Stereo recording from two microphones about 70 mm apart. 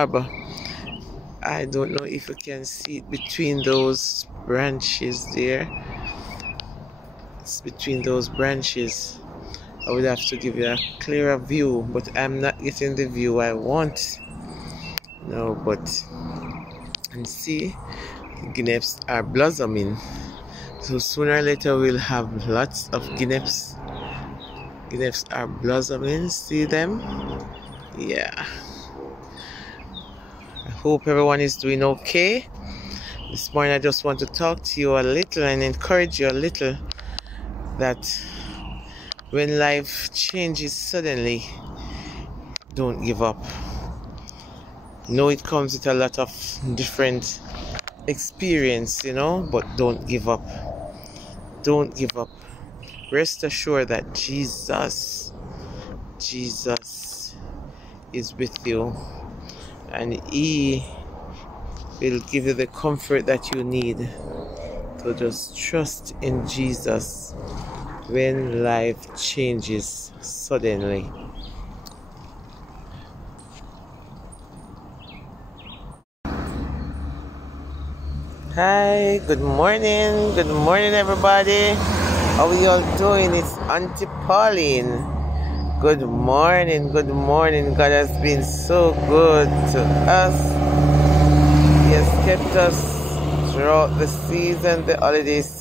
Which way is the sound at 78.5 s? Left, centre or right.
Right.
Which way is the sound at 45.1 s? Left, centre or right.
Centre.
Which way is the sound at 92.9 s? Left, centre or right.
Centre.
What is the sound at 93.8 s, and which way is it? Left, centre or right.
Speech, centre.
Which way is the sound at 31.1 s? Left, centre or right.
Centre.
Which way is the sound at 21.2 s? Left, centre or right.
Centre.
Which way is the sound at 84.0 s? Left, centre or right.
Right.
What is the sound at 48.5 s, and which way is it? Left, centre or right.
Speech, centre.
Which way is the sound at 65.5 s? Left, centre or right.
Centre.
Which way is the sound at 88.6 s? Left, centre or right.
Right.